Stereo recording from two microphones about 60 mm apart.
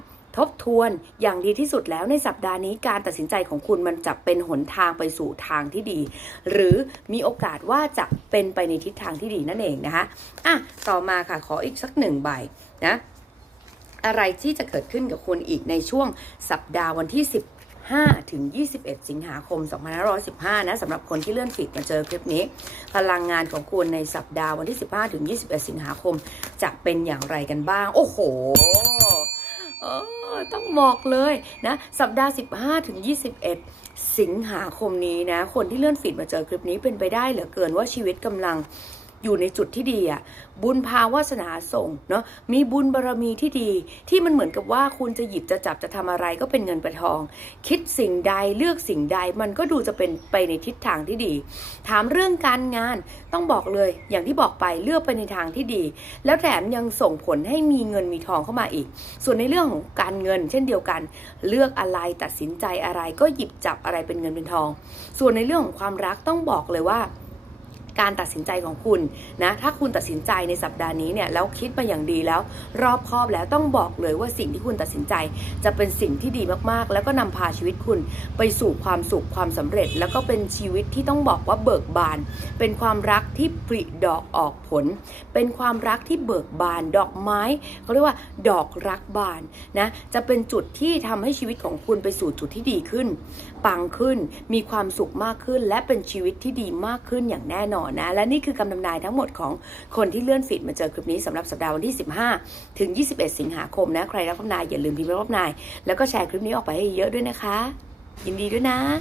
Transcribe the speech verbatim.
ทบทวนอย่างดีที่สุดแล้วในสัปดาห์นี้การตัดสินใจของคุณมันจะเป็นหนทางไปสู่ทางที่ดีหรือมีโอกาสว่าจะเป็นไปในทิศทางที่ดีนั่นเองนะคะอ่ะต่อมาค่ะขออีกสักหนึ่งใบนะอะไรที่จะเกิดขึ้นกับคุณอีกในช่วงสัปดาห์วันที่สิบห้าถึงยี่สิบเอ็ดสิงหาคมสองพันห้าร้อยสิบห้านะสำหรับคนที่เลื่อนฟีดมาเจอคลิปนี้พลังงานของคุณในสัปดาห์วันที่สิบห้าถึงยี่สิบเอ็ดสิงหาคมจะเป็นอย่างไรกันบ้างโอ้โหเออต้องบอกเลยนะสัปดาห์สิบห้าถึงยี่สิบเอ็ดสิงหาคมนี้นะคนที่เลื่อนฟีดมาเจอคลิปนี้เป็นไปได้เหลือเกินว่าชีวิตกำลังอยู่ในจุดที่ดีอ่ะบุญพาวาสนาส่งเนาะมีบุญบารมีที่ดีที่มันเหมือนกับว่าคุณจะหยิบจะจับจะทำอะไรก็เป็นเงินเป็นทองคิดสิ่งใดเลือกสิ่งใดมันก็ดูจะเป็นไปในทิศทางที่ดีถามเรื่องการงานต้องบอกเลยอย่างที่บอกไปเลือกไปในทางที่ดีแล้วแถมยังส่งผลให้มีเงินมีทองเข้ามาอีกส่วนในเรื่องของการเงินเช่นเดียวกันเลือกอะไรตัดสินใจอะไรก็หยิบจับอะไรเป็นเงินเป็นทองส่วนในเรื่องของความรักต้องบอกเลยว่าการตัดสินใจของคุณนะถ้าคุณตัดสินใจในสัปดาห์นี้เนี่ยแล้วคิดมาอย่างดีแล้วรอบคอบแล้วต้องบอกเลยว่าสิ่งที่คุณตัดสินใจจะเป็นสิ่งที่ดีมากๆแล้วก็นำพาชีวิตคุณไปสู่ความสุขความสำเร็จแล้วก็เป็นชีวิตที่ต้องบอกว่าเบิกบานเป็นความรักที่ผลิดอกออกผลเป็นความรักที่เบิกบานดอกไม้เขาเรียกว่าดอกรักบานนะจะเป็นจุดที่ทำให้ชีวิตของคุณไปสู่จุดที่ดีขึ้นปังขึ้นมีความสุขมากขึ้นและเป็นชีวิตที่ดีมากขึ้นอย่างแน่นอนนะและนี่คือคำทำนายทั้งหมดของคนที่เลื่อนฟีดมาเจอคลิปนี้สำหรับสัปดาห์วันที่สิบห้าถึงยี่สิบเอ็ดสิงหาคมนะใครรับคำทำนายอย่าลืมพิมพ์รับคำทำนายแล้วก็แชร์คลิปนี้ออกไปให้เยอะด้วยนะคะยินดีด้วยนะ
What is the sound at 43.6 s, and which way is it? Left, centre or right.
A woman's voice, left.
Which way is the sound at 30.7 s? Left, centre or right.
Left.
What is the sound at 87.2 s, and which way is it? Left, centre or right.
A woman's voice, left.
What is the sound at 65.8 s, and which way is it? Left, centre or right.
A woman's voice, left.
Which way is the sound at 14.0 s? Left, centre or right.
Left.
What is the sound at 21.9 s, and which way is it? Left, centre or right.
A woman's voice, left.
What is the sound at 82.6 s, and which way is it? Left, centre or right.
A woman's voice, left.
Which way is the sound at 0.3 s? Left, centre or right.
Left.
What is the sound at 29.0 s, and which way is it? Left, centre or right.
Bicycle bell, left.